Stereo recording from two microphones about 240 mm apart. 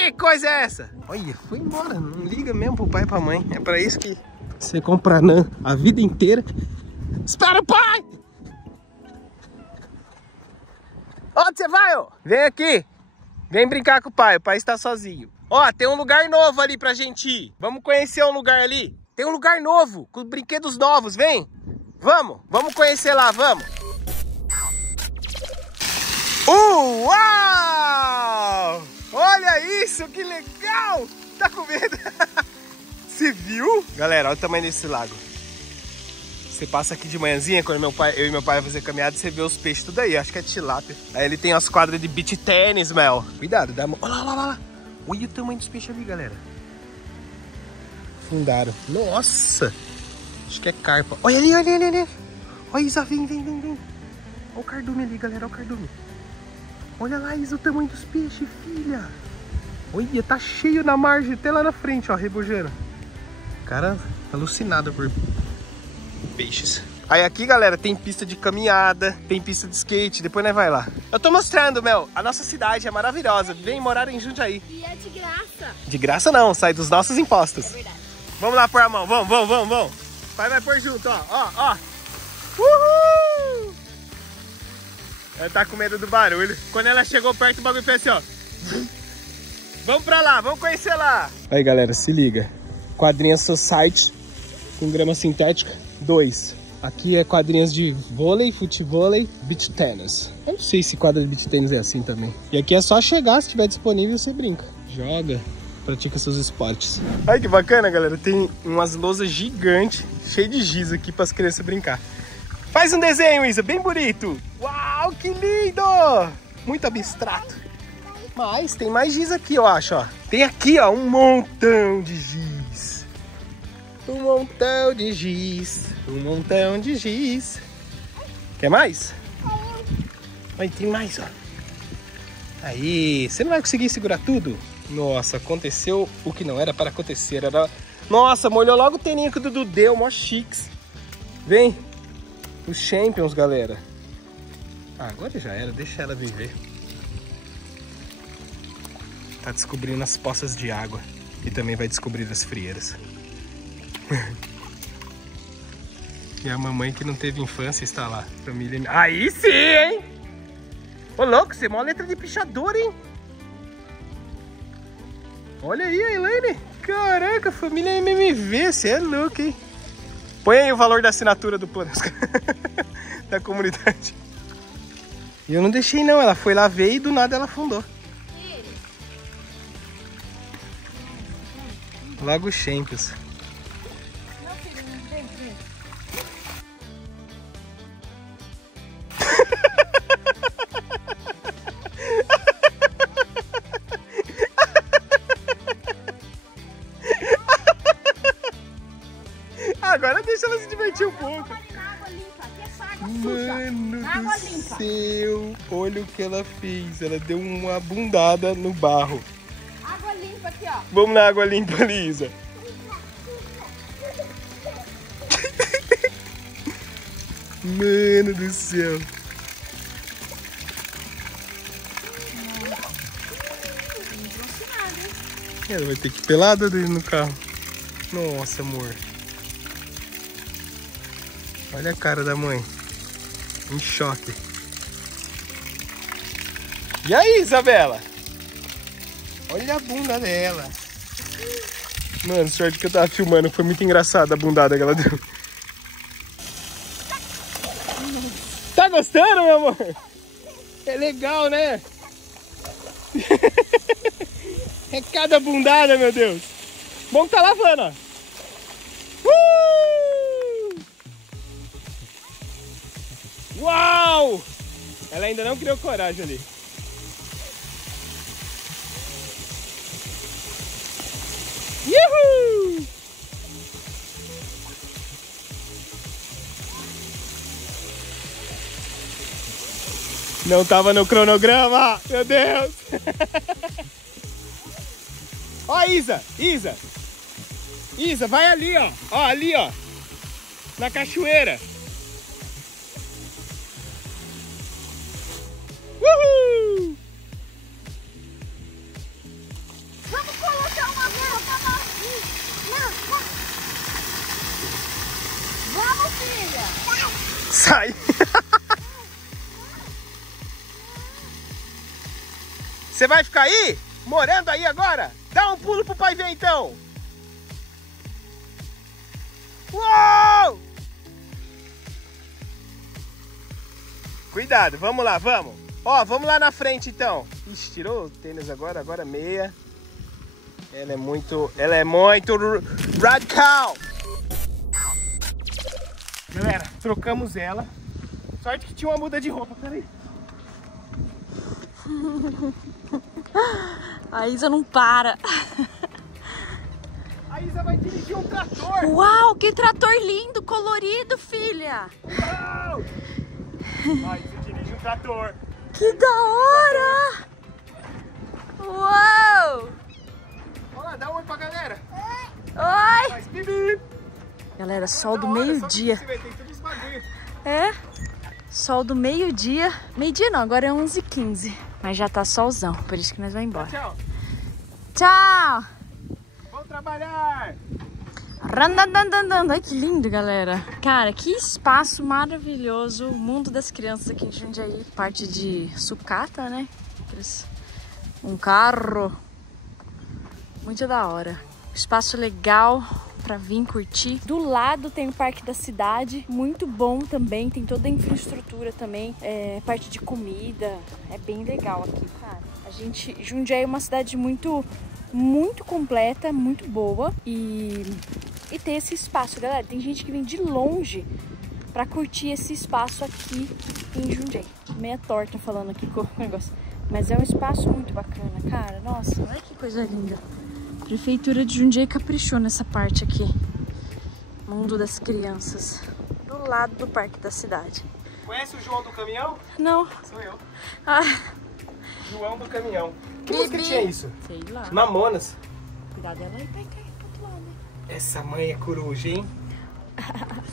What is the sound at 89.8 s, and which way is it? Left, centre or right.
Speech, right.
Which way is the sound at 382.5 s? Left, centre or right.
Left.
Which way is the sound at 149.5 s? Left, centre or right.
Centre.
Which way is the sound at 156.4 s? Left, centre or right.
Centre.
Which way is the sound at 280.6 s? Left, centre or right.
Centre.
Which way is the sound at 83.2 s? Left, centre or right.
Centre.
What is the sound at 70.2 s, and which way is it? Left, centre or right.
Speech, centre.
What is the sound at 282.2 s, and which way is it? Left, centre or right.
Speech, left.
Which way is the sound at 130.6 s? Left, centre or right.
Centre.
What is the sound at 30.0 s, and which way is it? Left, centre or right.
Speech, centre.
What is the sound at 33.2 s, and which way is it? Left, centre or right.
Speech, centre.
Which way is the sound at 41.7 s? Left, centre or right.
Centre.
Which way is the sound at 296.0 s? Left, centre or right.
Centre.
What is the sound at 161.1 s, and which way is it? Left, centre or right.
Speech, centre.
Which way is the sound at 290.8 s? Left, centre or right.
Centre.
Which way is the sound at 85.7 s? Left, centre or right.
Centre.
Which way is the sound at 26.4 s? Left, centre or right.
Centre.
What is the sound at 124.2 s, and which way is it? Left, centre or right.
Speech, centre.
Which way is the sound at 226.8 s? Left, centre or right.
Centre.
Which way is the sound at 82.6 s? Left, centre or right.
Centre.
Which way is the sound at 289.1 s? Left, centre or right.
Centre.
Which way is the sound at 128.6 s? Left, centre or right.
Centre.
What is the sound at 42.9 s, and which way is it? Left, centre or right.
Speech, centre.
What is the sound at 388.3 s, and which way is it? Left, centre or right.
A woman's voice, centre.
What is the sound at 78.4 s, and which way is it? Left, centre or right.
Speech, centre.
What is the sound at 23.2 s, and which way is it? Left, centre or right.
Speech, centre.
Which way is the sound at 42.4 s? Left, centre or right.
Left.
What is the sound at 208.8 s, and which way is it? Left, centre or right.
A man's voice, centre.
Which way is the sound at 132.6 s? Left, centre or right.
Centre.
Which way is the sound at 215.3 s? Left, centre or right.
Centre.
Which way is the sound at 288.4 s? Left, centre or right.
Left.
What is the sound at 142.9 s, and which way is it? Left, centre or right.
Speech, centre.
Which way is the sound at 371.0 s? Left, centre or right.
Centre.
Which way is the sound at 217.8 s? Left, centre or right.
Centre.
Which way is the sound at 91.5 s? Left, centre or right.
Centre.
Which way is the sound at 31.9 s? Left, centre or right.
Centre.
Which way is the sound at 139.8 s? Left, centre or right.
Centre.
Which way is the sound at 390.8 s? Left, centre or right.
Centre.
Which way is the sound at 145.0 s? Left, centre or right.
Centre.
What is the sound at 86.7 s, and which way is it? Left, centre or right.
Speech, centre.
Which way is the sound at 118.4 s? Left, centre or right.
Left.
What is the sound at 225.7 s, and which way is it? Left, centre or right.
A man's voice, centre.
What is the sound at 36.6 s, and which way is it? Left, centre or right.
Speech, centre.